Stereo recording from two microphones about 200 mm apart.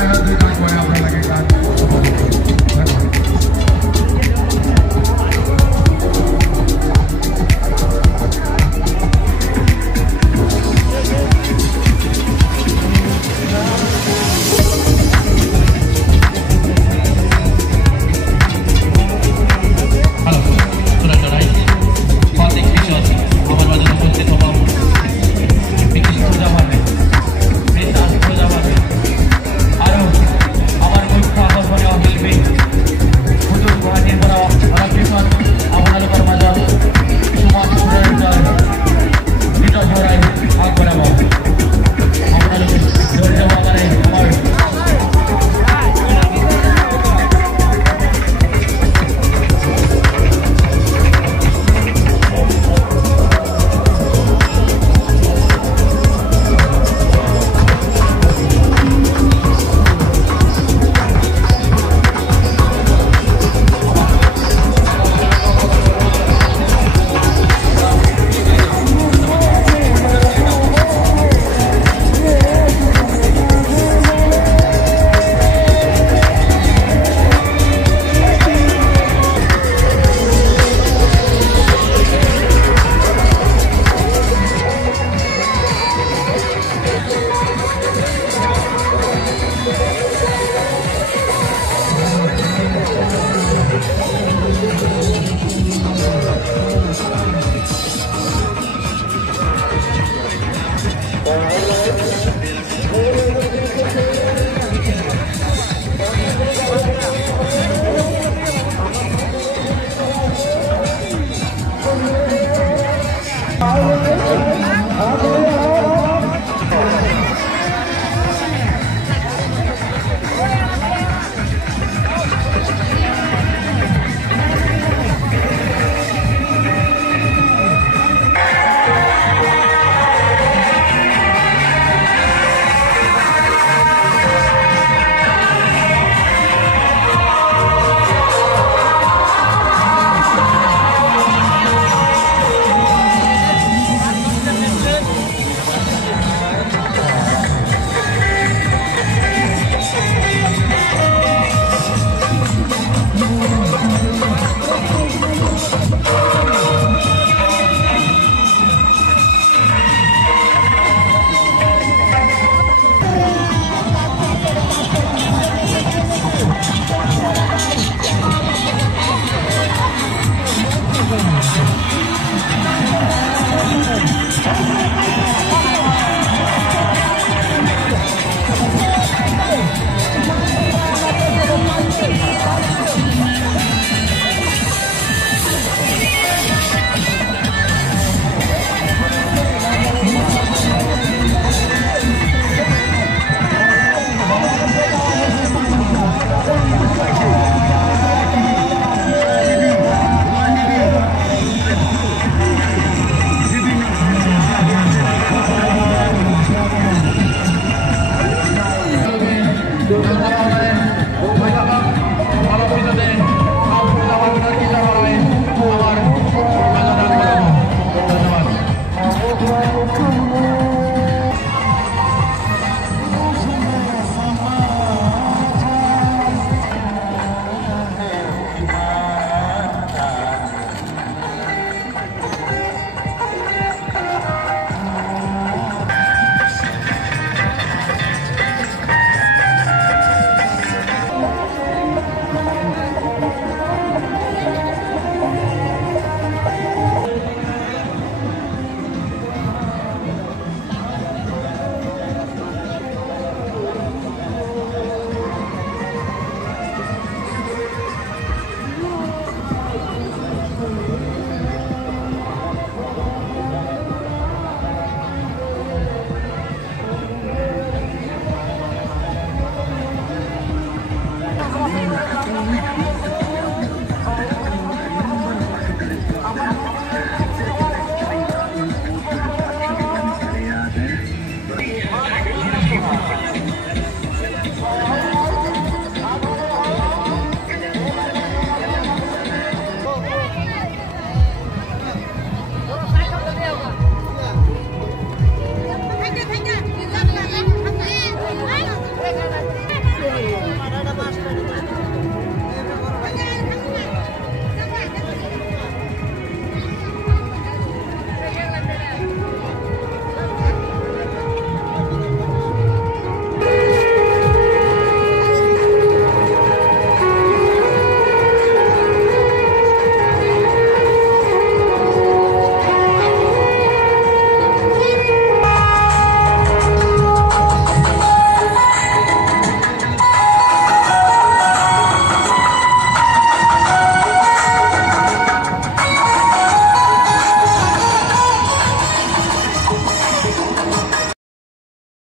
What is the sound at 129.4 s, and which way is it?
Music, 40° left (ahead or behind).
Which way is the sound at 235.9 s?
70° left (ahead or behind).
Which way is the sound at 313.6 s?
50° right (ahead or behind).